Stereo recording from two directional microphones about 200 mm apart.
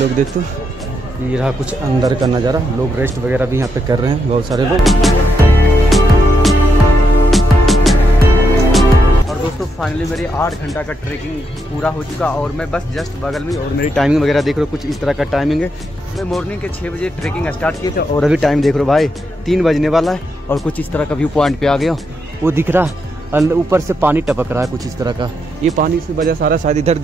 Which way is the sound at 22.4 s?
10° right (ahead or behind).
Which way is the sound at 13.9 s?
Centre (ahead or behind).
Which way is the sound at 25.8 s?
45° right (ahead or behind).